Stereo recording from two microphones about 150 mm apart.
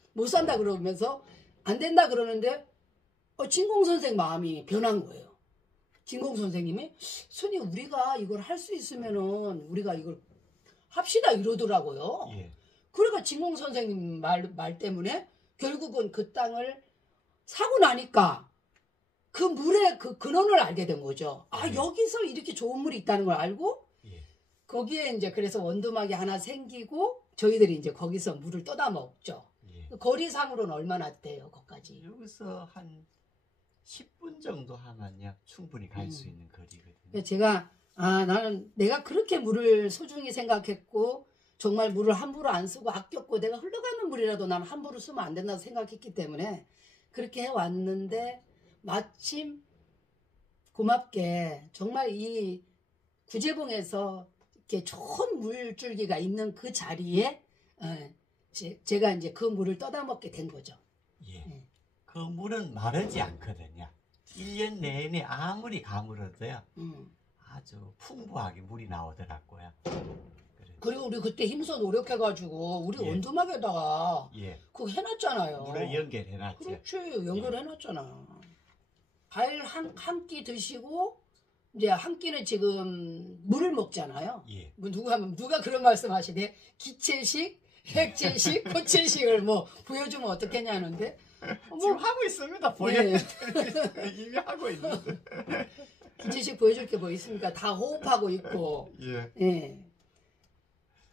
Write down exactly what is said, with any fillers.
못 산다 그러면서 안 된다 그러는데 어, 진공 선생 마음이 변한 거예요. 진공 선생님이 손이 우리가 이걸 할 수 있으면은 우리가 이걸 합시다 이러더라고요. 예. 그러니까 진공 선생님 말, 말 때문에 결국은 그 땅을 사고 나니까 그 물의 그 근원을 알게 된 거죠. 아, 예. 여기서 이렇게 좋은 물이 있다는 걸 알고 예. 거기에 이제 그래서 원두막이 하나 생기고 저희들이 이제 거기서 물을 떠다 먹죠. 예. 거리상으로는 얼마나 돼요, 거기까지? 여기서 한 십 분 정도 하면요 충분히 갈 수 음. 있는 거리거든요. 제가 아 나는 내가 그렇게 물을 소중히 생각했고 정말 물을 함부로 안 쓰고 아꼈고 내가 흘러가는 물이라도 나는 함부로 쓰면 안 된다고 생각했기 때문에 그렇게 해왔는데 마침 고맙게 정말 이 구제봉에서 이렇게 좋은 물줄기가 있는 그 자리에 에, 제, 제가 이제 그 물을 떠다 먹게 된 거죠. 예. 예. 그 물은 마르지 않거든요. 일 년 내내 아무리 가물어도요. 음. 아주 풍부하게 물이 나오더라고요. 그리고 우리 그때 힘써 노력해가지고 우리 예. 원두막에다가 예. 그거 해놨잖아요. 물을 연결해놨죠. 그렇지. 연결해놨잖아. 예. 과일 한, 한 끼 드시고 이제 한 끼는 지금 물을 먹잖아요. 예. 뭐 누가 하면 누가 그런 말씀하시네. 기체식, 핵체식, 고체식을 뭐 보여주면 어떻겠냐는데. 뭐, 지금 하고 있습니다. 보여요. 예. 이미 하고 있는데. 기체식 보여줄 게 뭐 있습니까? 다 호흡하고 있고. 예. 예.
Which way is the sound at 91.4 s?
5° left (ahead or behind).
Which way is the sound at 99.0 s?
5° left (ahead or behind).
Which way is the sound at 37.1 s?
10° right (ahead or behind).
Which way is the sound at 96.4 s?
10° right (ahead or behind).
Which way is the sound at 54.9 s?
15° left (ahead or behind).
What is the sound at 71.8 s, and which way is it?
Speech, 10° left (ahead or behind).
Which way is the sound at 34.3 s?
5° left (ahead or behind).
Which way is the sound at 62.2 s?
5° left (ahead or behind).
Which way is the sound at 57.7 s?
10° right (ahead or behind).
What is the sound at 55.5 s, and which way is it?
Speech, 15° right (ahead or behind).